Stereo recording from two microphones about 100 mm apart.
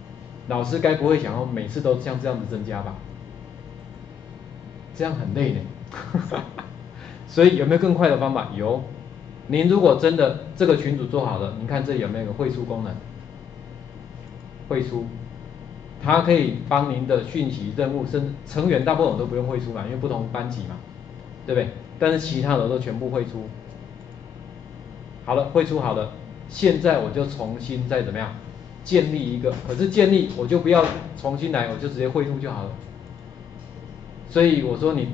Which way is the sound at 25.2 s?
10° left (ahead or behind).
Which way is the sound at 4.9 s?
5° left (ahead or behind).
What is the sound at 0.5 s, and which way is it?
A man's voice, 5° left (ahead or behind).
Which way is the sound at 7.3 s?
5° right (ahead or behind).